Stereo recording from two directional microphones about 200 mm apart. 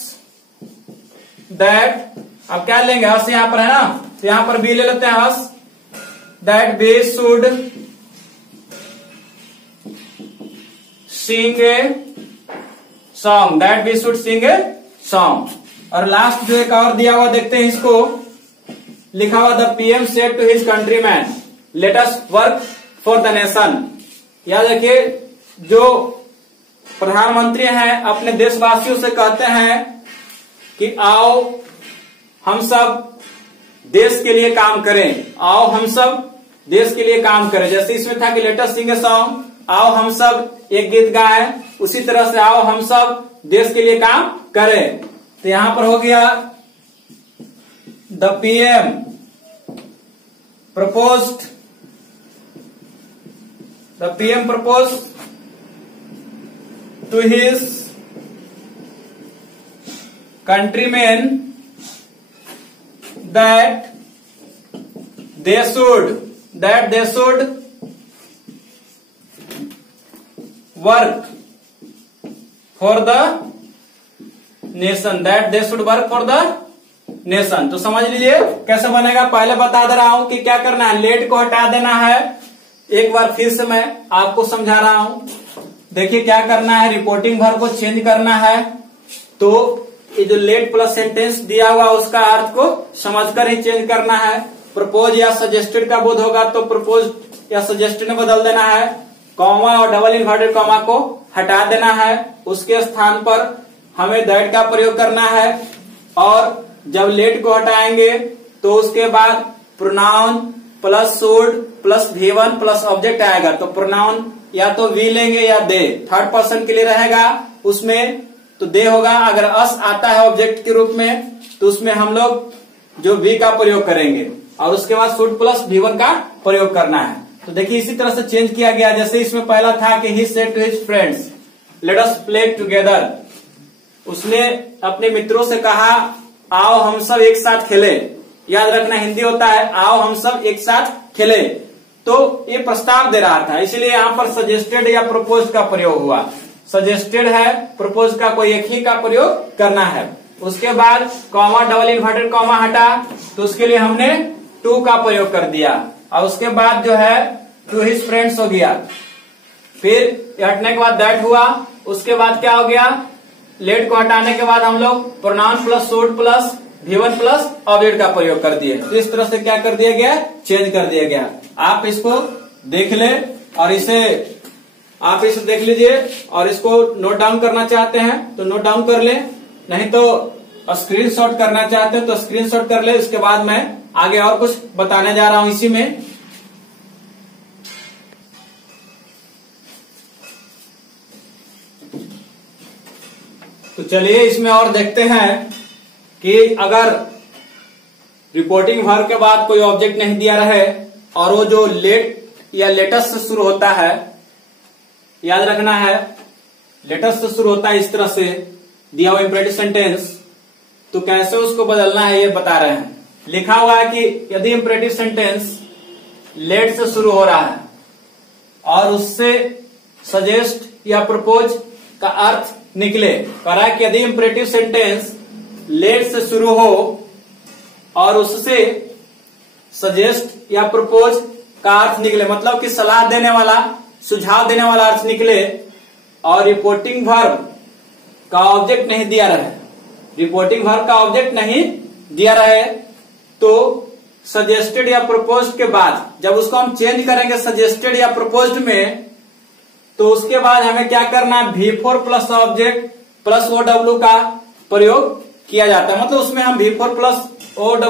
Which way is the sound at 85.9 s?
15° left (ahead or behind).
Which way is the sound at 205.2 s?
10° left (ahead or behind).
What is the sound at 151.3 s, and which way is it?
Speech, 10° left (ahead or behind).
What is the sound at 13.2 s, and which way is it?
Speech, centre (ahead or behind).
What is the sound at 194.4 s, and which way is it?
A man's voice, 20° left (ahead or behind).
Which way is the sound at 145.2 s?
15° left (ahead or behind).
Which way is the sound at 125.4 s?
25° left (ahead or behind).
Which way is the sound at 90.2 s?
15° left (ahead or behind).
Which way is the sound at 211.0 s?
25° left (ahead or behind).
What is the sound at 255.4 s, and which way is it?
A man's voice, 25° left (ahead or behind).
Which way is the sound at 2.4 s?
10° left (ahead or behind).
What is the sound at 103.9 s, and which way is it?
A man's voice, 20° left (ahead or behind).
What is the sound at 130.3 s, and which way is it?
Speech, 20° left (ahead or behind).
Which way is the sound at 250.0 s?
25° left (ahead or behind).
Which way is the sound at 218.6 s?
15° left (ahead or behind).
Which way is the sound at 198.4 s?
25° left (ahead or behind).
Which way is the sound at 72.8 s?
5° left (ahead or behind).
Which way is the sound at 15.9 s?
15° left (ahead or behind).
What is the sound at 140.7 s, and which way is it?
Speech, 20° left (ahead or behind).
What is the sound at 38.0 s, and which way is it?
A man's voice, 20° left (ahead or behind).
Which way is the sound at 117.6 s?
20° left (ahead or behind).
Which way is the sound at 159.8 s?
10° left (ahead or behind).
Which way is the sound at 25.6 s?
30° left (ahead or behind).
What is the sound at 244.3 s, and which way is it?
A man's voice, 15° left (ahead or behind).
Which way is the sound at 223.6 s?
25° left (ahead or behind).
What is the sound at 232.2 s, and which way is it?
A man's voice, 15° left (ahead or behind).